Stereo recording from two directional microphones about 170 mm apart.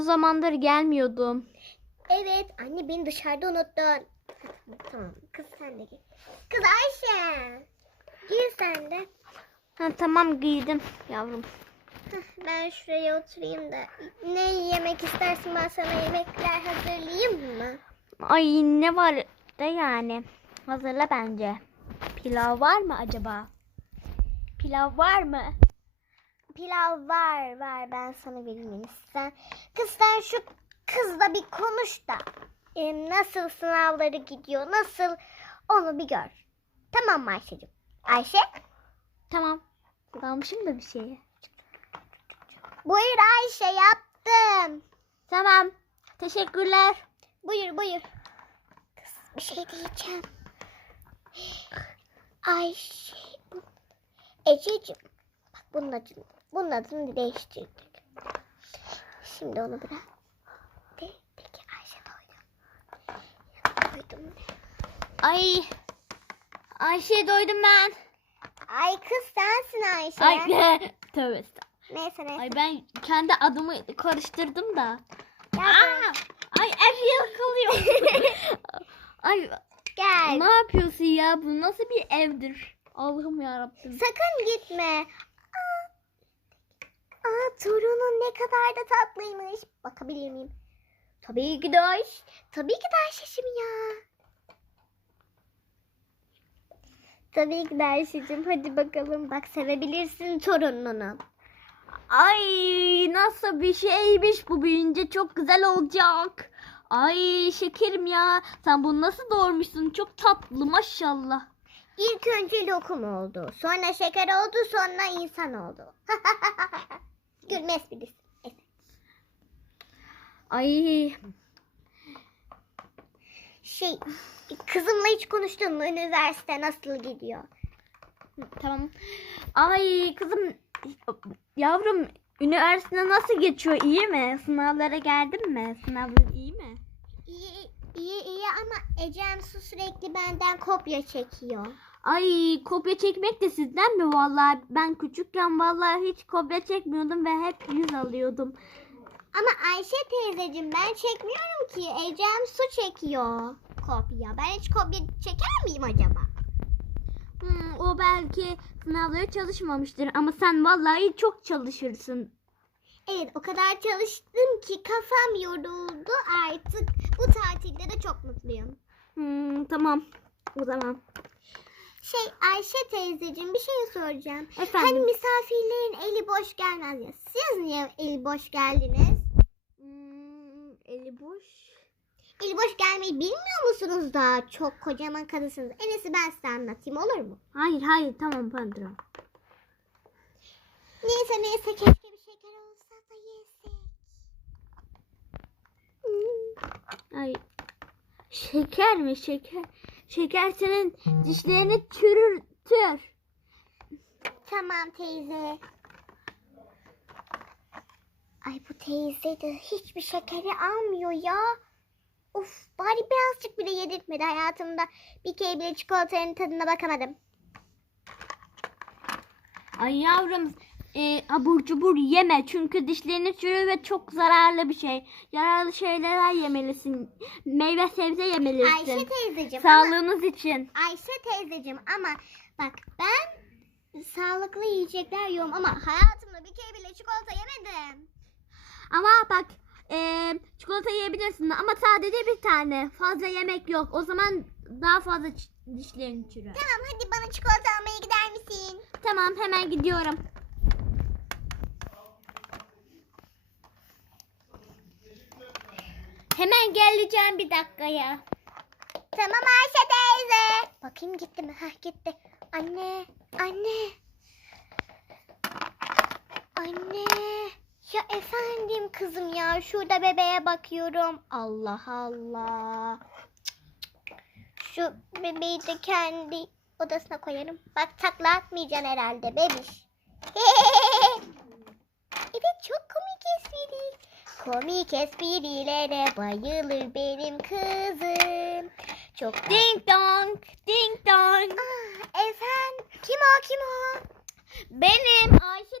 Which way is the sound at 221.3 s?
10° left (ahead or behind).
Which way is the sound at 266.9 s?
5° left (ahead or behind).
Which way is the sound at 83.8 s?
10° right (ahead or behind).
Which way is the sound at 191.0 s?
40° right (ahead or behind).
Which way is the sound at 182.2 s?
35° right (ahead or behind).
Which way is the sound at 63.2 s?
20° right (ahead or behind).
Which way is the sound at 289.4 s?
35° left (ahead or behind).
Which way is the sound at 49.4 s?
35° right (ahead or behind).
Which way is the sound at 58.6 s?
25° right (ahead or behind).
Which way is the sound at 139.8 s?
25° right (ahead or behind).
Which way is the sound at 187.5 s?
10° right (ahead or behind).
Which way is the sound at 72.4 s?
30° left (ahead or behind).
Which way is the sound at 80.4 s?
40° left (ahead or behind).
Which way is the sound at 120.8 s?
15° left (ahead or behind).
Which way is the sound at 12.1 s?
90° right.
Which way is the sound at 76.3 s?
30° left (ahead or behind).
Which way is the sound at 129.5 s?
25° left (ahead or behind).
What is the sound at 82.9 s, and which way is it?
Speech, 30° left (ahead or behind).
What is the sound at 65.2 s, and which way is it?
Speech, 25° left (ahead or behind).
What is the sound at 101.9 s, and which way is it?
A woman's voice, 15° left (ahead or behind).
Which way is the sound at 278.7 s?
20° right (ahead or behind).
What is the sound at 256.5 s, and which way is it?
A child's voice, 35° left (ahead or behind).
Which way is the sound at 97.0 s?
10° right (ahead or behind).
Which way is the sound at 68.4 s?
15° left (ahead or behind).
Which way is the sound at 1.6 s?
65° right (ahead or behind).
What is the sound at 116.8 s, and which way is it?
Babbling, 20° right (ahead or behind).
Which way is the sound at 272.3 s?
10° left (ahead or behind).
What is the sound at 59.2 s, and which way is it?
Speech, 20° right (ahead or behind).